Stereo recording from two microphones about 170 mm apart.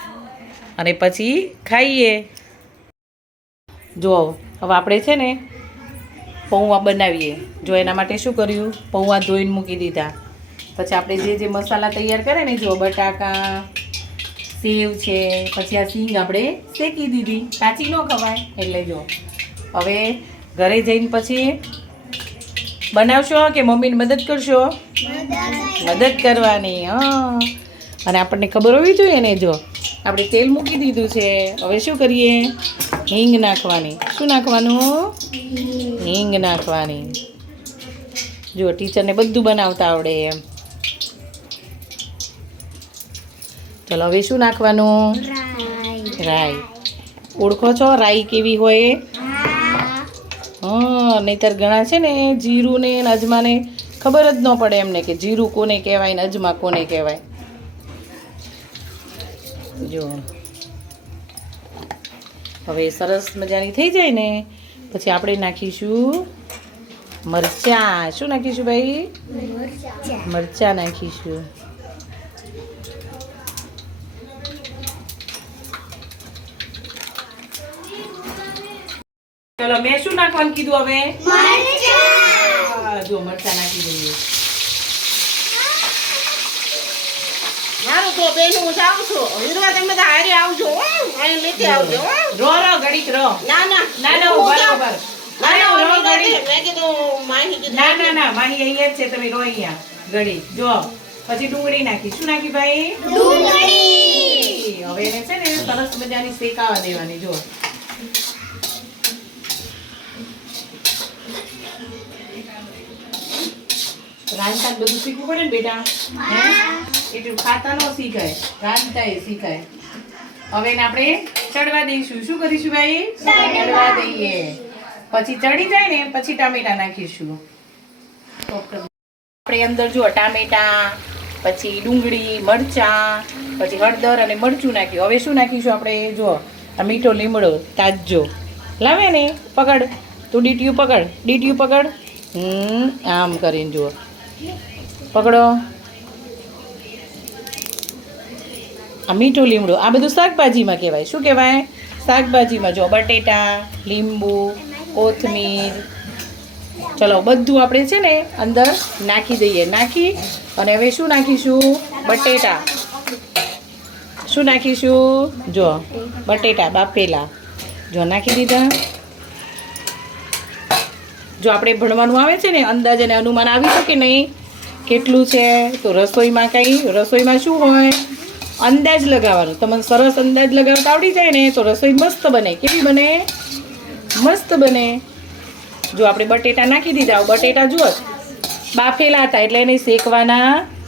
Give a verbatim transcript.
અને પછી ખાઈએ. જો હવે આપણે છે ને પૌવા બનાવીએ. જો એના માટે શું કર્યું, પૌવા ધોઈને મૂકી દીધા. પછી આપણે જે જે મસાલા તૈયાર કરે ને, જો બટાકા, સેવ છે, પછી આ સિંગ આપણે શેકી દીધી, કાચી ન ખવાય એટલે. જો હવે ઘરે જઈને પછી બનાવશો કે મમ્મીને મદદ કરશો? મદદ કરવાની. હા, અને આપણને ખબર હોવી જોઈએ ને. જો આપણે તેલ મૂકી દીધું છે. હવે શું કરીએ? હિંગ નાખવાની. શું નાખવાનું? હિંગ નાખવાની. જો ટીચરને બધું બનાવતા આવડે એમ. ચલો હવે શું નાખવાનું? રાઈ. ઓળખો છો રાઈ કેવી હોય? હા, નહીંતર ઘણા છે ને જીરું ને અજમાને ખબર જ ન પડે એમને કે જીરું કોને કહેવાય ને અજમા કોને કહેવાય. જો હવે સરસ મજાની થઈ જાય ને પછી આપણે નાખીશું મરચાં. શું નાખીશું ભાઈ? મરચાં નાખીશું. ચલો મેં શું નાખવાનું કીધું હવે? મરચાં. જો મરચાં નાખી દઈએ. મારું તો બેનું હું જાઉં છું. હીરવા તમે બધા હારે આવજો. અહીં લેતે આવજો. રો રો ઘડીક રો. ના ના ના ના બરાબર. ના ના રો ઘડી. મેં કીધું માહી કીધું. ના ના ના માહી અહીંયા જ છે, તમે રો અહીંયા ઘડી. જો પછી ડુંગળી નાખી. શું નાખી ભાઈ? ડુંગળી. હવે એને છે ને સરસ મજાની શેકાવા દેવાની. જો રાંધતા બધું શીખવું પડે ને બેટા. એટલું ખાતા ન શીખાય, રાંધતા એ શીખાય. હવે એને આપણે ચડવા દઈશું. શું કરીશું ભાઈ? ચડવા દઈએ. પછી ચડી જાય ને પછી ટામેટા નાખીશું. આપણે અંદર જો ટામેટા, પછી ડુંગળી, મરચાં, પછી હળદર અને મરચું નાખ્યું. હવે શું નાખીશું આપણે? જો આ મીઠો લીમડો તાજો લાવે ને. પકડ તું, ડીટીયું પકડ, ડીટીયું પકડ. હમ આમ કરીને જુઓ, પકડો. આ મીઠો લીમડો. આ બધું શાકભાજીમાં કહેવાય. શું કહેવાય? શાકભાજીમાં. જો બટેટા, લીંબુ, કોથમીર. ચલો બધું આપણે છે ને અંદર નાખી દઈએ. નાખી અને હવે શું નાખીશું? બટેટા. શું નાખીશું? જો બટેટા બાફેલા. જો નાખી દીધા. જો આપણે ભણવાનું આવે છે ને અંદાજ અને અનુમાન આવી શકે નહીં કેટલું છે. તો રસોઈમાં કંઈ રસોઈમાં શું હોય? અંદાજ લગાવવાનું. તમને સરસ અંદાજ લગાવતા આવડી જાય ને તો રસોઈ મસ્ત બને. કેવી બને? મસ્ત બને. જો આપણે બટેટા નાખી દીધા. બટેટા જુઓ બાફેલા હતા એટલે એને શેકવાના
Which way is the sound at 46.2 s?
35° right (ahead or behind).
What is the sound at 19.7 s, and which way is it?
A woman's voice, 20° right (ahead or behind).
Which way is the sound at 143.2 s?
35° right (ahead or behind).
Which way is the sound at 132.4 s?
15° right (ahead or behind).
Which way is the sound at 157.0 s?
40° right (ahead or behind).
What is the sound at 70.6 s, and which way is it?
Speech, 30° right (ahead or behind).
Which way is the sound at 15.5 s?
35° right (ahead or behind).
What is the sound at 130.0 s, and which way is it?
Speech, 15° right (ahead or behind).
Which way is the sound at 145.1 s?
30° right (ahead or behind).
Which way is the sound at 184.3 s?
35° right (ahead or behind).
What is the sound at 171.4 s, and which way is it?
A woman's voice, 35° right (ahead or behind).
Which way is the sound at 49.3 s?
60° left (ahead or behind).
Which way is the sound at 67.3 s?
25° right (ahead or behind).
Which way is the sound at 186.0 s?
35° right (ahead or behind).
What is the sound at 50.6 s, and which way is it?
Speech, 35° right (ahead or behind).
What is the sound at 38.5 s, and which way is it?
A woman's voice, 30° right (ahead or behind).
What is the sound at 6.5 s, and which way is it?
Speech, centre (ahead or behind).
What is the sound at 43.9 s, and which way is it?
Speech, 25° right (ahead or behind).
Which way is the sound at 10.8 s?
15° right (ahead or behind).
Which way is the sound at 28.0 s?
30° right (ahead or behind).